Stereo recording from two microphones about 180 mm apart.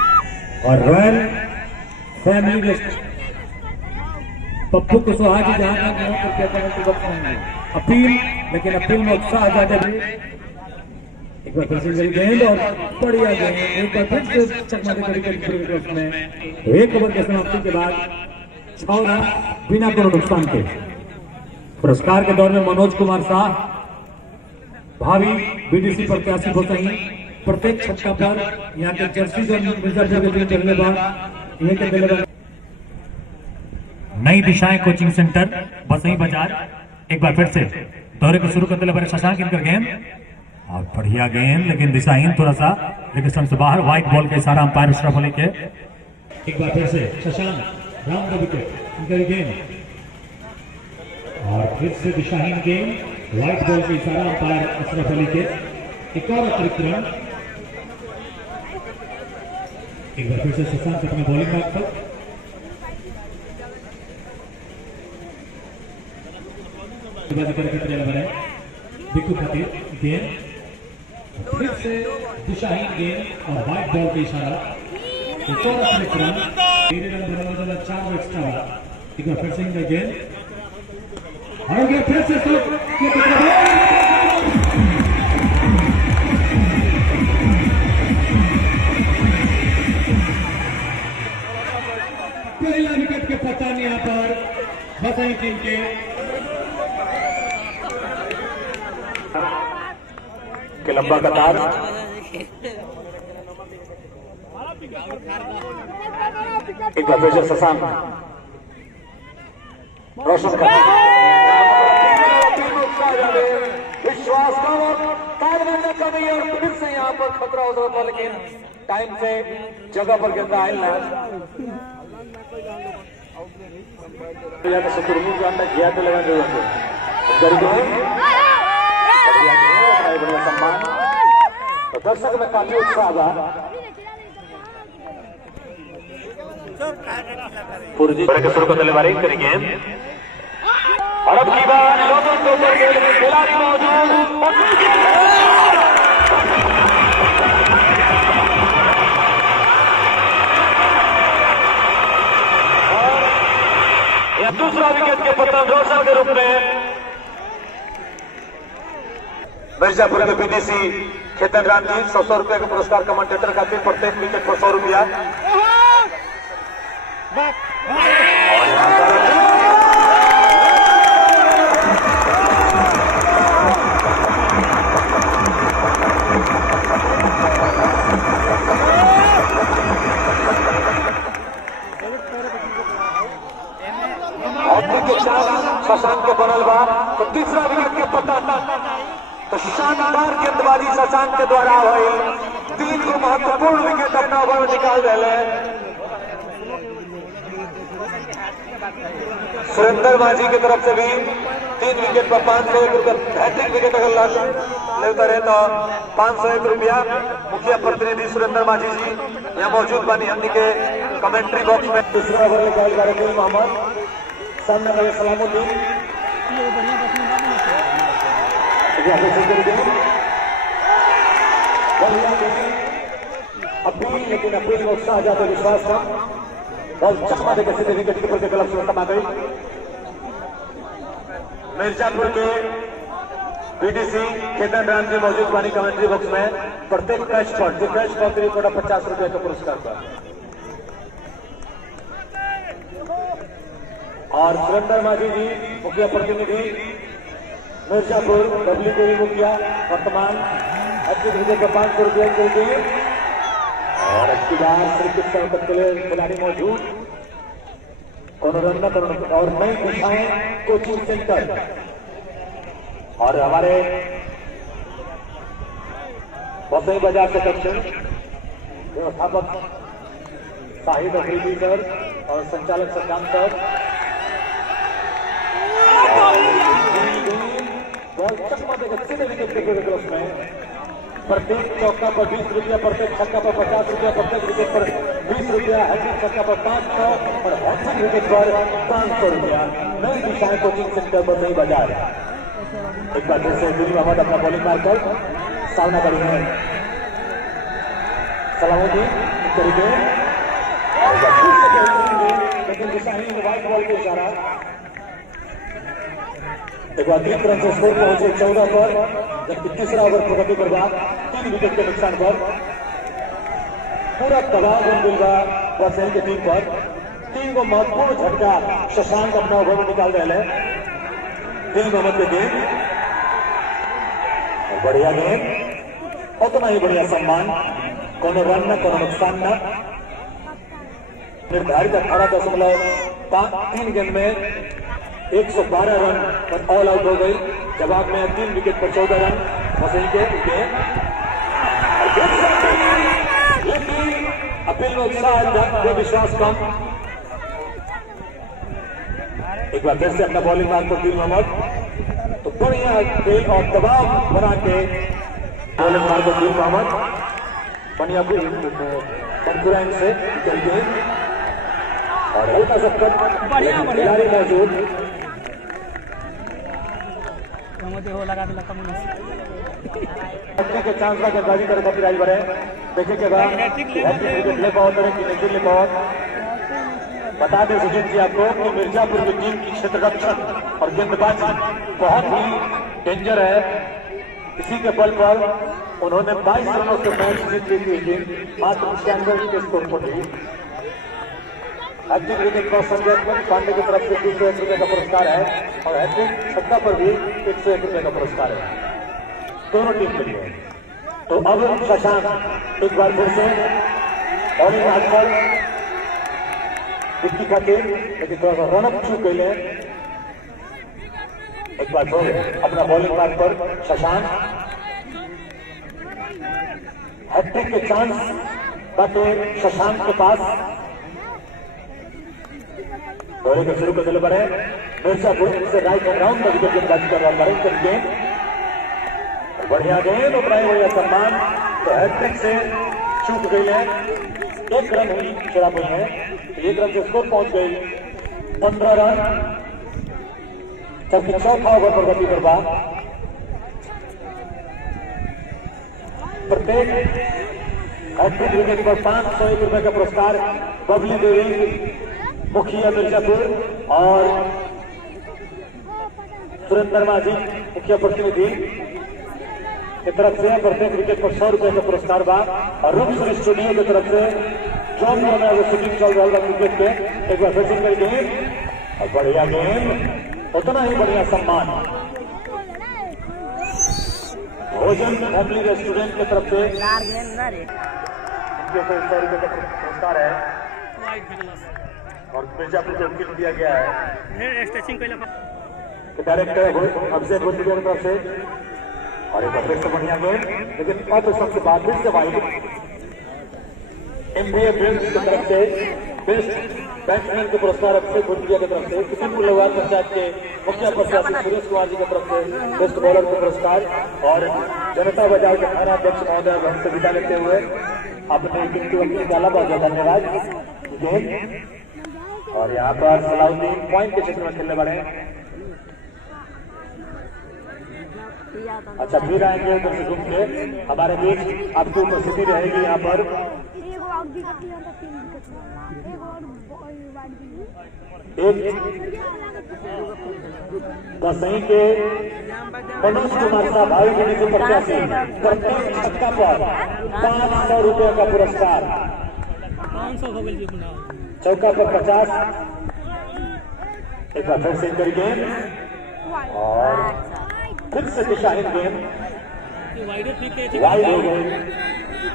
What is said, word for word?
और royal family Pappu Kushwaha ji जहां तक नहीं तो कहते हैं तो वक्त अपील, लेकिन अपील में उत्साह ज्यादा भी। एक बार फिर से गेंद और बढ़िया गेंद, एक बार फिर से चकमाते क्रिकेट में एक ओवर के समाप्ति के बाद छह रन बिना कोनो नुकसान के। पुरस्कार के दौर में मनोज कुमार शाह भावी बीडीसी प्रत्याशी हो सही प्रत्येक छक्का पर यहाँ के जर्सी जो मिर्जापुर के चलने बाद यहीं के नई दिशाएं कोचिंग सेंटर बसई बाजार। एक बार फिर से दौरे को शुरू करते लगे शशांक इनकर गेंद और बढ़िया गेंद, लेकिन दिशाहीन थोड़ा सा लेकिन से बाहर। व्हाइट बॉल के इशारा अंपायर अशरफ अली के। एक बार फिर से शशांक राउंड द विकेट इनकर गेंद और फिर से दिशाहीन गेंद, व्हाइट बॉल के इशारा अंपायर अशरफ अली के। एक और अतिरिक्त रन। एक बार फिर से शशांक अपने बॉलिंग बैक पर बिक्कू खातिर गेंद, फिर से दिशाहीन गेंद और व्हाइट बॉल के इशारा। एक और अतिरिक्त रन, तीन रन बनाना चार एक्स्ट्रा। एक बार फिर से गेंद और फिर से पहला विकेट के पता नहीं यहाँ पर बसई टीम के के लंबा कतार। एक बार फिर से शशांक रोशन कर विश्वास का और कमी और फिर से यहाँ पर खतरा हो सकता, लेकिन टाइम से जगह पर गिरता है सम्मान। तो दर्शक में काफी उत्साह था। शुरू करते गेंद और अब की बार लोगों को खिलाड़ी मौजूद दूसरा विकेट के पतन रोशन के रूप में मिर्जापुर के बीडीसी खेतन राम जी सौ सौ रुपए का पुरस्कार कमेंटेटर खातिर प्रत्येक विकेट पर सौ रुपया। शशांक के बनल बा तो तीसरा विकेट के पता तो शानदार गेंदबाजी शशांक के द्वारा हुई। तीन को महत्वपूर्ण विकेट अपना ओवर में निकाल रहे सुरेंद्र माझी की तरफ से भी तीन विकेट पर पांच सौ एक रुपया हैट्रिक विकेट अगर लेता रहे तो पांच सौ एक रुपया। मुखिया प्रतिनिधि सुरेंद्र माझी जी यहाँ मौजूद बनी हमनी के कमेंट्री बॉक्स में। दूसरा ओवर निकाल रहे मोहम्मद सामने लगे सलामुद्दीन अपील, लेकिन अपील में उत्साह जाते विश्वास का और चकमा देकर सीधे विकेट कीपर के गलत से कमा गई। मिर्जापुर के बीडीसी खेतन राम जी मौजूद पानी कमेंट्री बॉक्स में। प्रत्येक कैच पर जो कैच पर करीब थोड़ा पचास रुपए का पुरस्कार पर और सुरेंद्र माझी जी मुखिया प्रतिनिधि मिर्जापुर डब्ल्यू के मुखिया वर्तमान अच्छी विकेट पर पांच सौ रुपये करके और अच्छी बात के लिए खिलाड़ी मौजूद और नई दिशाएं कोचिंग सेंटर और हमारे बसई बाजार के दक्षिण व्यवस्थापक साहिद अफरीदी सर और संचालक सज्जान सर बहुत चकमा देकर सीधे विकेट के में प्रत्येक चौका पर बीस रुपया, प्रत्येक छक्का पर पचास रुपया, प्रत्येक विकेट पर बीस रुपया, हैट्रिक छक्का पर पाँच सौ और हैट्रिक विकेट पर पाँच सौ रुपया। नई दिशाएं कोचिंग सेंटर पर नहीं बजा रहे। एक बार फिर से दिलीप अहमद अपना बॉलिंग मारकर सामना करेंगे। सलामुद्दीन करेंगे लेकिन दिशाहीन व्हाइट बॉल के इशारा। एक बार तीन रन से स्कोर पहुंचे चौदह पर, जबकि तीसरा ओवर प्रगति करवा तीन विकेट के नुकसान पर। पूरा दबाव बिलवा वसैल की टीम पर। तीन को महत्वपूर्ण झटका शशांक अपना ओवर में निकाल रहे हैं। दिलीप अहमद के गेंद, बढ़िया गेंद, उतना ही बढ़िया सम्मान। कोनो रन न कोनो नुकसान न। निर्धारित अठारह दशमलव तीन गेंद में एक सौ बारह रन पर ऑल आउट हो गई। जवाब में तीन विकेट पर चौदह रन वसैल के। लेकिन अपील में उत्साह, विश्वास कम। एक बार फिर से अपना बॉलिंग मार्क पर दिलीप अहमद तो बढ़िया खेल और दबाव बना के बॉलिंग मार्क पर दिलीप अहमद बढ़िया पंकुराइन से चलते और हल्का सा खिलाड़ी मौजूद के चांस का गेंदबाजी करे बाजी बढ़े। देखे के बाद ले पाओ तरह की नहीं ले पाओ। बता दें सुजीत जी आपको कि मिर्जापुर की टीम की क्षेत्र रक्षण और गेंदबाजी बहुत ही डेंजर है। इसी के बल पर उन्होंने बाईस रनों से मैच जीत ली थी, मात्र छियानवे के स्कोर पर थी। हैट्रिक विकेट पर संजय पांडे की तरफ से दो सौ एक रुपये का पुरस्कार है और हैट्रिक छक्का पर भी एक सौ एक रुपये का पुरस्कार है दोनों टीम के लिए। तो अब शशांक एक बार फिर से बॉलिंग हाथ पर विक्की खातिर लेकिन थोड़ा सा रन अप चूक गए। एक बार फिर अपना बॉलिंग मार्क पर शशांक। हैट्रिक के चांस बाटे शशांक के पास। दौरे को शुरू करने पड़े मिर्जापुर से राइट हैंड राउंड में विकेट गेंदबाजी कर रहा है। गेंद बढ़िया गेंद और बढ़िया सम्मान। तो हैट्रिक से चूक गई है। एक रन हुई शराब हुई है। एक रन से स्कोर पहुंच गई पंद्रह रन, जबकि चौथा ओवर प्रगति करवा प्रत्येक हैट्रिक विकेट पर पांच सौ एक रुपए का पुरस्कार बबली देवी मुखिया मिर्जापुर और सुरेंद्र माझी मुखिया प्रतिनिधि की तरफ से प्रत्येक विकेट पर सौ रुपए का पुरस्कार बा। और रूपसर स्टूडियो की तरफ से जो भी हमें शूटिंग चल रहा है क्रिकेट के एक बार फिर से गेंद और बढ़िया गेंद, उतना ही बढ़िया सम्मान। भोजन फैमिली रेस्टोरेंट की तरफ से सौ रुपए का पुरस्कार है और मिर्जापुर को गिफ्ट दिया गया है। डायरेक्टर अभिषेक भोजपुरिया की तरफ से और एक बार फिर से बढ़िया गेंद, लेकिन अब सबसे बाद फिर से वाइड एमबीए फिल्म्स की तरफ से बेस्ट बैट्समैन के पुरस्कार अभिषेक भोजपुरिया की तरफ से। किशनपुर लोहार पंचायत के मुखिया प्रत्याशी सुरेश कुमार जी की तरफ से बेस्ट बॉलर के पुरस्कार और जनता बाजार के थाना अध्यक्ष महोदय हमसे विदा लेते हुए अपने कीमती वक्त निकाला। बहुत बहुत धन्यवाद। गेंद और यहाँ पर सलाउद्दीन पॉइंट के क्षेत्र में खेलने वाले। अच्छा फिर आएंगे उधर से घूम के हमारे बीच आपकी उपस्थिति रहेगी यहाँ पर। एक दसई के मनोज कुमार साहब भावी के नीचे प्रत्याशी प्रत्येक छक्का पर पांच सौ रुपये का पुरस्कार। चौका पर पचास। एक बार फिर से गेंद और फिर से दिशाहीन गेंद वाइड हो गई।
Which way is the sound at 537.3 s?
50° left (ahead or behind).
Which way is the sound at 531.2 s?
40° left (ahead or behind).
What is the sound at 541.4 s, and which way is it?
A man's voice, 50° left (ahead or behind).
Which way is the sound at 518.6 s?
35° left (ahead or behind).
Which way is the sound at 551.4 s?
70° right (ahead or behind).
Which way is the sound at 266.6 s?
30° left (ahead or behind).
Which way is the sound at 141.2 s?
30° right (ahead or behind).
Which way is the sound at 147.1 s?
30° right (ahead or behind).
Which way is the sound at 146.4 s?
30° right (ahead or behind).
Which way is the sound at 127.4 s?
25° left (ahead or behind).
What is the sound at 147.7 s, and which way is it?
Crowd, 45° right (ahead or behind).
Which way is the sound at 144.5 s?
60° right (ahead or behind).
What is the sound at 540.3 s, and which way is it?
Speech, 40° right (ahead or behind).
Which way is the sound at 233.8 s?
Centre (ahead or behind).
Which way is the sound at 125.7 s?
30° left (ahead or behind).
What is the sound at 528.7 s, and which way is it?
Speech, 40° right (ahead or behind).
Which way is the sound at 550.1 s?
35° right (ahead or behind).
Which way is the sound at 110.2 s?
25° left (ahead or behind).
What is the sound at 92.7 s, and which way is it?
A man's voice, 75° right (ahead or behind).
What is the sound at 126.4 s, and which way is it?
A man's voice, 90° right.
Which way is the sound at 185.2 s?
15° right (ahead or behind).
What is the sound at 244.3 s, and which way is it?
A man's voice, 25° left (ahead or behind).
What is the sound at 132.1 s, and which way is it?
A man's voice, 30° left (ahead or behind).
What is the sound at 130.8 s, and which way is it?
Run, centre (ahead or behind).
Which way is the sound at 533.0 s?
50° left (ahead or behind).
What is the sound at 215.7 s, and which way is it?
Run, 65° right (ahead or behind).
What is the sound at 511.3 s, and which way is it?
Speech, 45° right (ahead or behind).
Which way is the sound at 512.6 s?
30° left (ahead or behind).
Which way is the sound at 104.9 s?
55° right (ahead or behind).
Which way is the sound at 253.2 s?
65° right (ahead or behind).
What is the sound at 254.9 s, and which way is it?
A man's voice, 65° right (ahead or behind).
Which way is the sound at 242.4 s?
65° right (ahead or behind).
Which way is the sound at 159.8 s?
15° left (ahead or behind).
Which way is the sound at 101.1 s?
30° left (ahead or behind).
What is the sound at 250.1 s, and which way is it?
Run, 65° right (ahead or behind).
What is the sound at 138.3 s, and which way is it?
A man's voice, 25° right (ahead or behind).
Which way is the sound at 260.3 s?
65° right (ahead or behind).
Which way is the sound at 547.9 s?
35° left (ahead or behind).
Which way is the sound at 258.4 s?
40° left (ahead or behind).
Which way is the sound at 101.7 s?
50° right (ahead or behind).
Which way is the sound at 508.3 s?
40° left (ahead or behind).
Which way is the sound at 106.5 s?
30° left (ahead or behind).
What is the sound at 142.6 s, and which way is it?
A man's voice, 75° right (ahead or behind).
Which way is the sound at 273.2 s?
65° right (ahead or behind).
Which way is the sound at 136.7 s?
20° right (ahead or behind).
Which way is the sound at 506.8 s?
55° left (ahead or behind).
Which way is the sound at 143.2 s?
30° right (ahead or behind).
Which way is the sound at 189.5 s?
20° right (ahead or behind).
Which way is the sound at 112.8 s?
30° left (ahead or behind).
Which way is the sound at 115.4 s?
25° left (ahead or behind).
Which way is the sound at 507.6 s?
75° right (ahead or behind).